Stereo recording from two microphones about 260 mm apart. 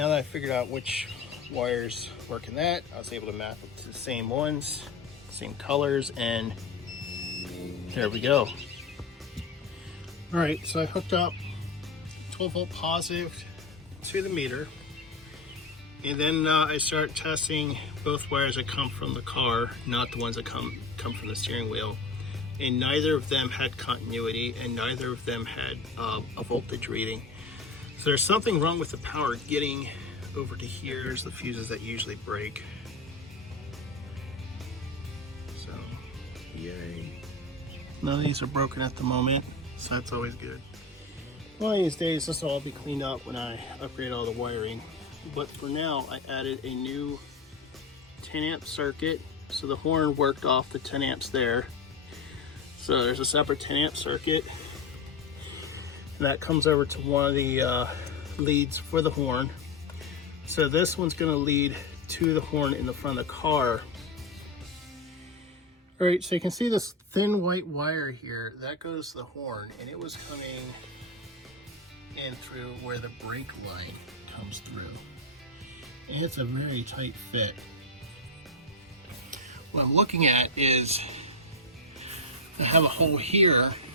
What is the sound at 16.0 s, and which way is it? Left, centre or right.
Speech, centre.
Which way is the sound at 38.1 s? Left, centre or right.
Centre.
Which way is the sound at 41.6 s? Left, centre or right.
Centre.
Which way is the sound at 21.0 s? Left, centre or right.
Centre.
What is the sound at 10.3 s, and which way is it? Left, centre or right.
Speech, centre.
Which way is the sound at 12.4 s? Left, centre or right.
Centre.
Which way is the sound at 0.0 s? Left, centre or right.
Centre.